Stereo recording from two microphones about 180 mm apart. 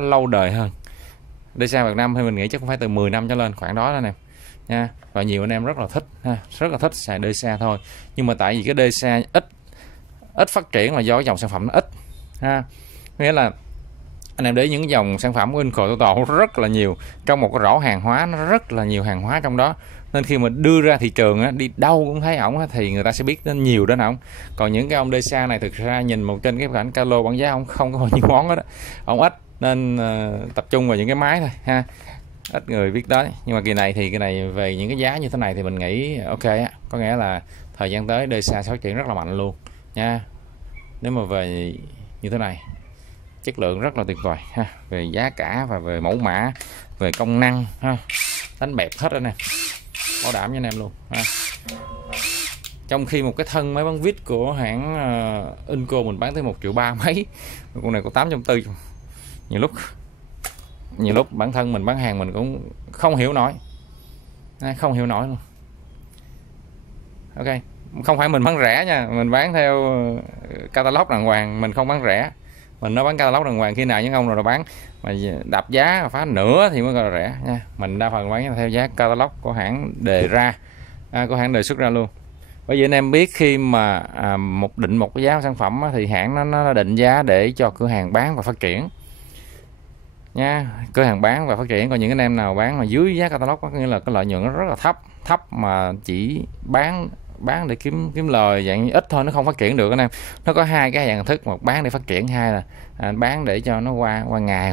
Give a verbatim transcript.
lâu đời hơn. Đi xe Việt Nam thì mình nghĩ chắc cũng phải từ mười năm cho lên, khoảng đó anh em nha. Và nhiều anh em rất là thích ha, rất là thích xài đê xe thôi. Nhưng mà tại vì cái đê xe ít ít phát triển là do cái dòng sản phẩm nó ít ha. Nghĩa là anh em để những dòng sản phẩm của Inco Total rất là nhiều, trong một cái rổ hàng hóa nó rất là nhiều hàng hóa trong đó, nên khi mà đưa ra thị trường á, đi đâu cũng thấy ổng thì người ta sẽ biết đến nhiều đến ổng. Còn những cái ông đê xe này thực ra nhìn một trên cái cảnh calo bản giá ổng không có bao nhiêu món đó, ổng ít nên uh, tập trung vào những cái máy thôi ha, ít người biết tới. Nhưng mà kỳ này thì cái này về những cái giá như thế này thì mình nghĩ ok á, có nghĩa là thời gian tới đê xe sẽ phát triển rất là mạnh luôn nha. Nếu mà về như thế này chất lượng rất là tuyệt vời ha, về giá cả và về mẫu mã, về công năng ha, đánh bẹp hết anh em, bảo đảm với anh em luôn ha. Trong khi một cái thân máy bắn vít của hãng uh, Inco mình bán tới một triệu ba mấy, con này có tám trăm tư. Nhiều lúc nhiều lúc bản thân mình bán hàng mình cũng không hiểu nổi, không hiểu nổi luôn. Ok, không phải mình bán rẻ nha, mình bán theo catalog đàng hoàng, mình không bán rẻ, mình nó bán catalog đàng hoàng. Khi nào những ông nào bán mà đạp giá phá nửa thì mới gọi là rẻ nha. Mình đa phần bán theo giá catalog của hãng đề ra, à, của hãng đề xuất ra luôn. Bởi vì anh em biết khi mà à, một định một cái giá sản phẩm á, thì hãng nó, nó định giá để cho cửa hàng bán và phát triển nha, cửa hàng bán và phát triển. Còn những anh em nào bán mà dưới giá catalog có nghĩa là cái lợi nhuận nó rất là thấp, thấp mà chỉ bán bán để kiếm kiếm lời dạng ít thôi, nó không phát triển được anh em. Nó có hai cái dạng thức, một bán để phát triển, hai là à, bán để cho nó qua qua ngày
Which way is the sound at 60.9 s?
60° right (ahead or behind).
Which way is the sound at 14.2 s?
45° right (ahead or behind).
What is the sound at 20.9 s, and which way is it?
Speech, 50° right (ahead or behind).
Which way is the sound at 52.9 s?
55° right (ahead or behind).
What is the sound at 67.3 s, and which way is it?
Speech, 50° right (ahead or behind).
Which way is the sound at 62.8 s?
45° right (ahead or behind).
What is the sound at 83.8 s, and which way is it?
Speech, 55° right (ahead or behind).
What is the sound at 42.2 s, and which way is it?
Speech, 45° right (ahead or behind).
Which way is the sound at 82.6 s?
50° right (ahead or behind).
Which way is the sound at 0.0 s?
45° right (ahead or behind).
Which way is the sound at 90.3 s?
60° right (ahead or behind).